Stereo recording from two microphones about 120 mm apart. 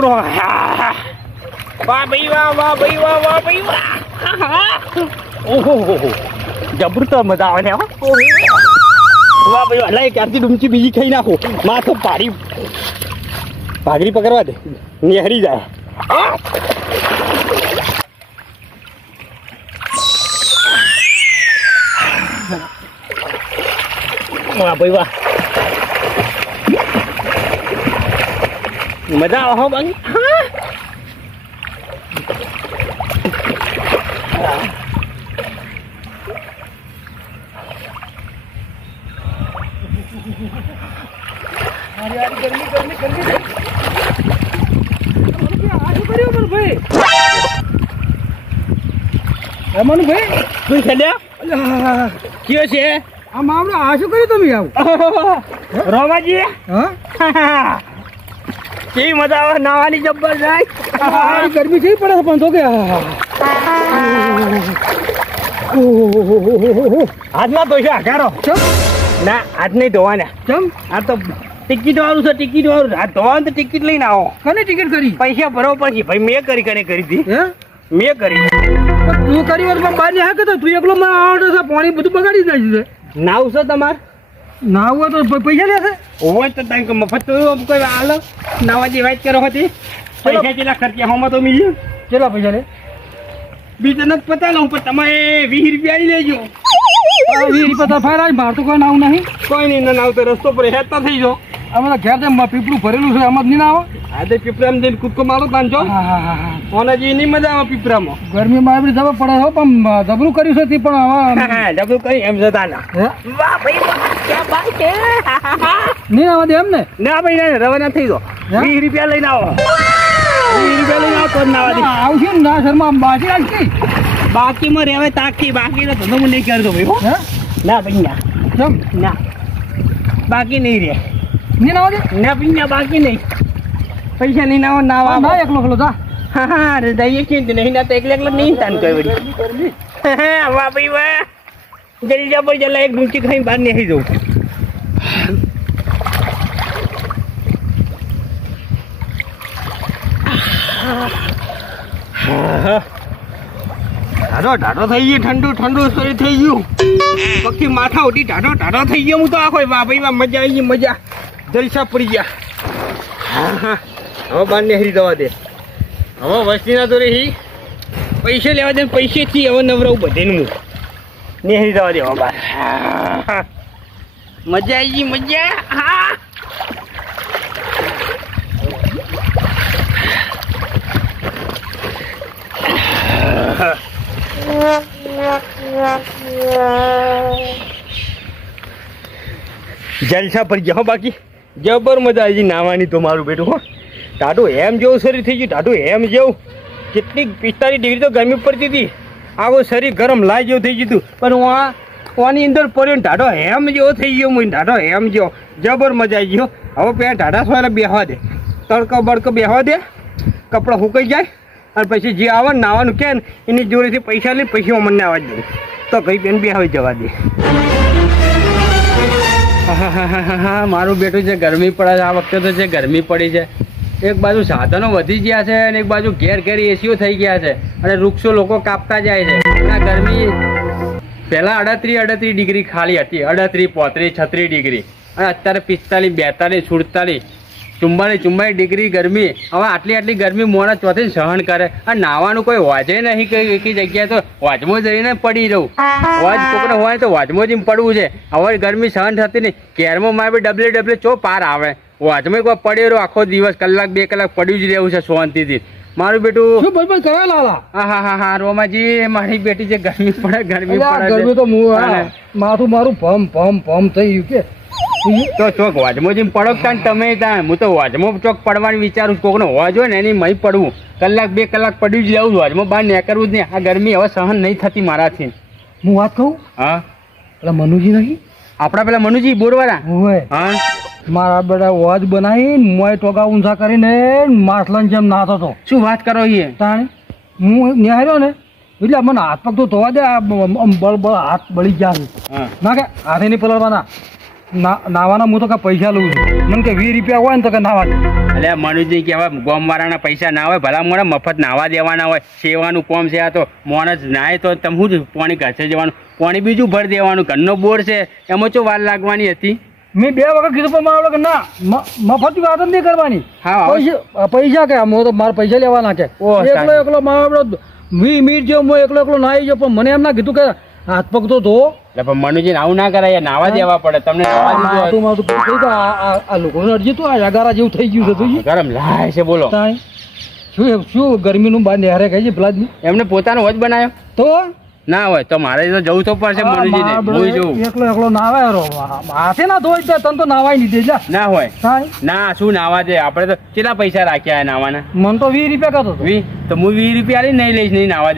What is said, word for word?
વાહ ભાઈ વાહ વાહ ભાઈ વાહ વાહ ભાઈ વાહ ઓહો જબર તો મજા આવે ને વાહ ભાઈ વાહ લાય ક્યારથી ડુમચી બીજી ખાઈ નાખો માથો પાડી ભાગરી પકડવા દે નેહરી જાય વાહ ભાઈ વાહ મજા આવે હો બાકી गर्मी गर्मी गर्मी आगे बढ़ियो मन भाई ए मन भाई तू खेल्या क्यों छे आ मामलो आशो કર્યો તમે આવ રોમાજી હા કેવી મજા આવે નાવાની જબરદસ્ત આ ગરમી કેવી પડે પણ તો કે આજના તો છે આકારો ના આજ નહીં ધોવાના ચમ આ તો ટિકિટ વાળું છે ટિકિટ વાળું આ ધોવાનું તો ટિકિટ લઈને આવો કને ટિકિટ કરી પૈસા ભરવા પડશે ભાઈ મેં કરી કને કરી હતી હે મેં કરી તું કરી વાર બહાર ને હા કે તું એકલો માં આવડે છે પાણી બધું બગાડી જાય છે નાવ છે તમાર નાવ હોય તો પૈસા લેશે હોય તો તને મફત તો કોઈ આલો નાવા જે વાત કરો હતી પૈસા કેટલા ખર્ચા હોમાં તો મિલ્યું કેટલા પૈસા લે બીજા નથી પતા લઉં પણ તમે વીસ રૂપિયા લેજો વીસ રૂપિયા ફારા બહાર તો કોઈ નાવ નહીં કોઈ નહીં નાવ તો રસ્તો પર હેતા થઈ જાઓ અમે ઘેર તેમ પીપળું ભરેલું છે આમાં જ નહીં આવે હા તો પીપળામાં જઈને કૂદકો મારો તાંજો હા હા હા ઓને જે નહીં મજા આવે પીપળામાં ગરમીમાં આપણી જબર પડે હો પણ જબરું કર્યું છે તે પણ હવે જબરું કરી એમ જતા ના વાહ ભાઈ ક્યાં બાત છે નહીં આવવા દે એમ ને ના ભાઈ ના રવાના થઈ જાઓ વીસ રૂપિયા લઈને આવો વીસ રૂપિયા લઈને આવો તો ના આવવા આવશે ને ના શર્મા બાકી રાખી બાકીમાં રહેવાય તાકી બાકી તો ધંધો નહીં કરતો ભાઈ હો ના ભાઈ ના જમ ના બાકી નહીં રે નહીં ના ના ભાઈ બાકી નહીં પૈસા નહીં ના ના ના એકલો ખલો જા હા હા રે દઈએ કે નહીં ના તો એકલે એકલો નહીં તાન કોઈ વળી વાહ ભાઈ વાહ જલ્દી જા ભાઈ જલ્દી એક ડૂંચી ખાઈ બહાર નહીં જવું ઢાઢો ઢાઢો થઈ ગયું ઠંડુ ઠંડુ શરીર થઈ ગયું પક્ષી માથા ઉઠી ઢાઢો ઢાઢો થઈ ગયો હું તો આખો વાહ ભાઈ વાહ મજા આવી ગઈ મજા જલસા પડી ગયા હા હા હવે બાર નેહરી દવા દે હવે વસ્તીના તો રહી પૈસે લેવા દે પૈસેથી હવે નવરાવું બધેનું હું નેહરી દવા દેવા બાર મજા આવી ગઈ મજા હા જલસા પર જાઓ બાકી જબર મજા આવી નાવાની તો મારું બેટું હો ટાઢું એમ જેવું શરીર થઈ ગયું, ટાઢું એમ જેવું. કેટલી પિસ્તાલીસ ડિગ્રી તો ગરમી પડતી હતી, આવું શરીર ગરમ લાય જેવું થઈ ગયું. પણ હું આ આની અંદર પડ્યો ને ટાઢો એમ જેવો થઈ ગયો. હું ટાઢો એમ જેવો જબર મજા આવી ગયો. હવે પેલા ટાઢા સોયલા બેહવા દે, તડકો બડકો બેહવા દે, કપડાં સુકાઈ જાય અને પછી જે આવે ને નાવાનું કે એની જોડેથી પૈસા લઈ પછી મને આવવા જ દઉં તો ભાઈ બેન બેહાવી જવા દે. હા હા હા હા મારું બેટું છે ગરમી પડે છે. આ વખતે તો છે ગરમી પડી છે. એક બાજુ સાધનો વધી ગયા છે અને એક બાજુ ઘેર ઘેર એસીઓ થઈ ગયા છે અને વૃક્ષો લોકો કાપતા જાય છે. આ ગરમી પહેલાં અડત્રીસ અડત્રીસ ડિગ્રી ખાલી હતી, અડત્રીસ પોત્રીસ છત્રીસ ડિગ્રી, અને અત્યારે પિસ્તાલીસ બેતાલીસ સુડતાલીસ ચુમ્માલીસ ચુમ્માલીસ ડિગ્રી ગરમી. હવે આટલી આટલી ગરમી મોડા ચોથી સહન કરે અને નાવાનું કોઈ વાજે નહીં. કઈ કઈ જગ્યાએ તો વાજમાં જઈને પડી રહું. વાજ કોકને હોય તો વાજમાં જઈને પડવું છે. હવે ગરમી સહન થતી નહીં. કેરમાં મારે બી ડબલે ડબલે ચો પાર આવે. વાજમાં કોઈ પડ્યો રહ્યો આખો દિવસ કલાક બે કલાક પડ્યું જ રહેવું છે શાંતિથી. મારું બેટું શું બરાબર કરવા લાલા? હા હા હા હા રોમાજી મારી બેટી છે ગરમી પડે ગરમી પડે ગરમી તો માથું મારું ભમ ભમ ભમ થઈ ગયું કે તો ચોક વાજમો જેમ પડો કાન તમે ત્યાં. હું તો વાજમો ચોક પડવાનું વિચારું. કોકનો હોવા જોઈએ ને એની મહી પડવું. કલાક બે કલાક પડ્યું જ જવું. વાજમો બહાર નીકળવું જ નહીં. આ ગરમી હવે સહન નહીં થતી મારાથી. હું વાત કહું? હા પેલા મનુજી નહીં આપણા પેલા મનુજી બોરવાળા? હા મારા બેટા વાજ બનાવીને મોય ટોકા ઊંચા કરીને માછલાની જેમ નાતો હતો. શું વાત કરો? એ તાણે હું નિહાળ્યો ને એટલે મને હાથ પગ તો ધોવા દે. બળ બળ હાથ બળી ગયા છે. ના કે હાથે નહીં પલળવાના નાવાના. હું તો કે પૈસા લઉં છું. મને કે વીસ રૂપિયા હોય ને તો કે નાવા દે. એટલે મનુજી કહેવાય ગોમવાળાના પૈસા ના હોય, ભલા મોડા મફત નાવા દેવાના હોય. સેવાનું કોમ છે આ તો. મોણ જ નાય તો તમે શું પાણી ઘસે જવાનું, પાણી બીજું ભરી દેવાનું. ઘરનો બોર છે એમાં શું વાર લાગવાની હતી? મેં બે વખત કીધું પણ મારા કે ના મફત વાત જ નહીં કરવાની. હા પૈસા કે હું તો મારા પૈસા લેવાના કે એકલો એકલો મારો વીસ મિનિટ જેવો હું એકલો એકલો નાહી ગયો. પણ મને એમ ના કીધું કે હાથ પગ તો ધો. એટલે પણ મનુજી આવું ના કરાય, નાવા દેવા પડે તમને. આ લોકોને અરજી તો આ અગારા જેવું થઈ ગયું છે. ગરમ લાય છે બોલો. શું શું ગરમીનું બહાર નિહારે કહે છે પેલા એમને પોતાનો વજ બનાવ્યો તો ના હોય તો મારે તો જવું તો પડશે મનુજીને. હું જોઉં એકલો એકલો નાવાય રો હાથે ના ધોઈ તને તો નાવાય નહીં દે ના હોય ના. શું નાવા દે? આપણે તો કેટલા પૈસા રાખ્યા નાવાના? મને તો વીસ રૂપિયા કહેતો વીસ તો હું વીસ રૂપિયા લઈ નહીં લઈશ નહીં નાવા.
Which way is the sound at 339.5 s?
5° left (ahead or behind).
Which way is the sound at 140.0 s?
Centre (ahead or behind).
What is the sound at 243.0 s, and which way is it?
Speech, 45° left (ahead or behind).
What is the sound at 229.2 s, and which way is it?
Music, centre (ahead or behind).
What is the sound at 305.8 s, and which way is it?
Speech, 55° right (ahead or behind).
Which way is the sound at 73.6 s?
15° left (ahead or behind).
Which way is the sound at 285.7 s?
Centre (ahead or behind).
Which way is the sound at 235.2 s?
Centre (ahead or behind).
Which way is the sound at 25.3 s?
10° right (ahead or behind).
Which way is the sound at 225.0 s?
45° left (ahead or behind).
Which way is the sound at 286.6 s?
20° left (ahead or behind).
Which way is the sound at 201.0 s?
Centre (ahead or behind).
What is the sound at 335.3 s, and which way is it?
Speech, 25° left (ahead or behind).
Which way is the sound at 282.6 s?
40° left (ahead or behind).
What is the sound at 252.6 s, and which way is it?
Speech, centre (ahead or behind).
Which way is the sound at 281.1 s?
25° left (ahead or behind).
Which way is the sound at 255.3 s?
25° left (ahead or behind).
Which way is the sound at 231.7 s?
40° left (ahead or behind).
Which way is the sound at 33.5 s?
15° left (ahead or behind).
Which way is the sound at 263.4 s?
65° left (ahead or behind).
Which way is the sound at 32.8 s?
30° left (ahead or behind).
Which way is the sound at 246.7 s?
30° left (ahead or behind).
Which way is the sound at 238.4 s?
30° left (ahead or behind).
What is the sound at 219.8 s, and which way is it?
A man's voice, 25° left (ahead or behind).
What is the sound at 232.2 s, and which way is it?
Speech, 35° left (ahead or behind).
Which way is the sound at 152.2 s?
Centre (ahead or behind).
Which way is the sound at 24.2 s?
25° left (ahead or behind).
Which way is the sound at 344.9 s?
25° left (ahead or behind).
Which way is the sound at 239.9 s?
45° left (ahead or behind).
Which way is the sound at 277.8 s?
50° left (ahead or behind).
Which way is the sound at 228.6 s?
30° left (ahead or behind).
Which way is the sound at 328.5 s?
Centre (ahead or behind).